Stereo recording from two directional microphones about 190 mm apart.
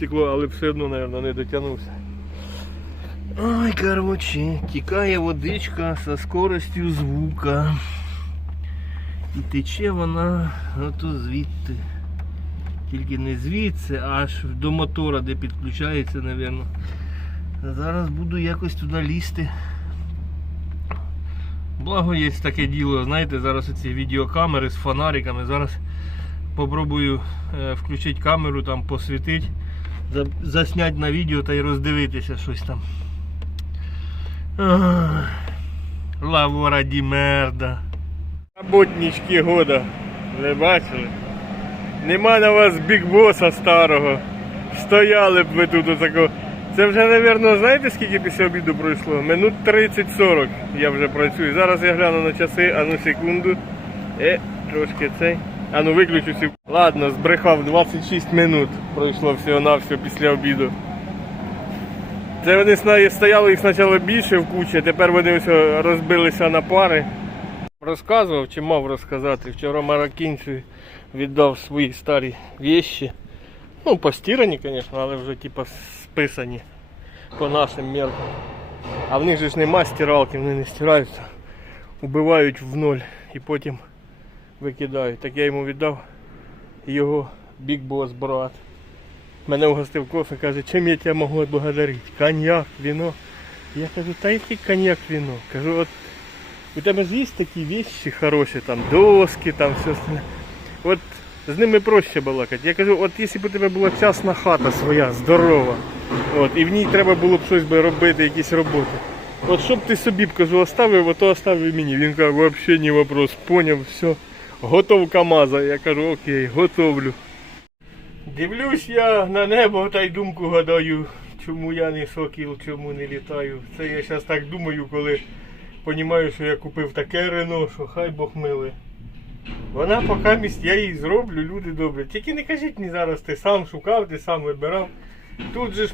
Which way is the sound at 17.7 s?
10° right (ahead or behind).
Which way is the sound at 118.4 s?
5° right (ahead or behind).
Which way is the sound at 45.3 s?
10° right (ahead or behind).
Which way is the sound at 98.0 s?
15° right (ahead or behind).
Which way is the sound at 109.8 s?
20° right (ahead or behind).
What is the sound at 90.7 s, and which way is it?
A man's voice, 20° right (ahead or behind).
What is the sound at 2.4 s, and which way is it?
Vehicle, 10° right (ahead or behind).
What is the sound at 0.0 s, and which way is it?
Speech, 5° right (ahead or behind).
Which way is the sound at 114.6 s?
Centre (ahead or behind).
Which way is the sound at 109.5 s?
35° right (ahead or behind).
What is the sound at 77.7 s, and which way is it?
Speech, 20° right (ahead or behind).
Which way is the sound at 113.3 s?
5° right (ahead or behind).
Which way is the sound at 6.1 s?
20° right (ahead or behind).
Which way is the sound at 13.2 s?
10° left (ahead or behind).